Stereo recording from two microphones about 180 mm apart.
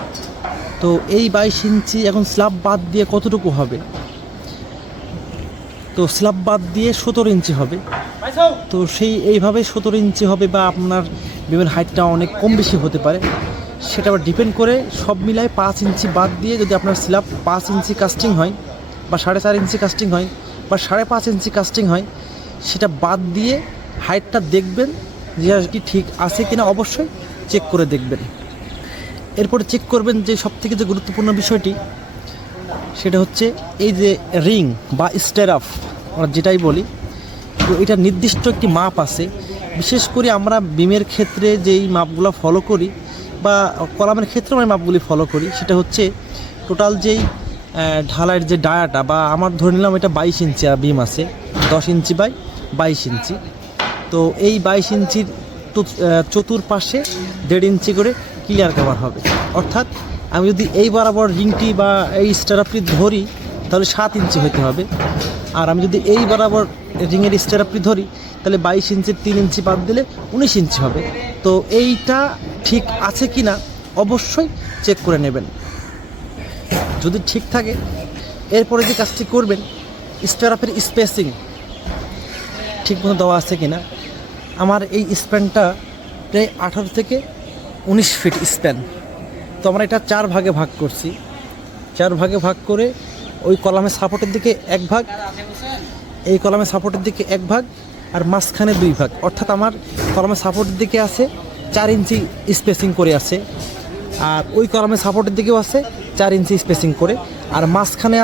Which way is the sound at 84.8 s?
25° right (ahead or behind).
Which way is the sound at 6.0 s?
35° right (ahead or behind).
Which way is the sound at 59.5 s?
30° right (ahead or behind).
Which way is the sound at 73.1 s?
30° right (ahead or behind).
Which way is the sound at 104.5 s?
30° right (ahead or behind).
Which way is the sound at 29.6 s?
30° right (ahead or behind).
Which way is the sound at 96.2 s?
35° right (ahead or behind).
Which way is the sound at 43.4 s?
25° right (ahead or behind).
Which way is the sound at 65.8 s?
30° right (ahead or behind).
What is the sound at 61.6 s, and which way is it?
A man's voice, 25° right (ahead or behind).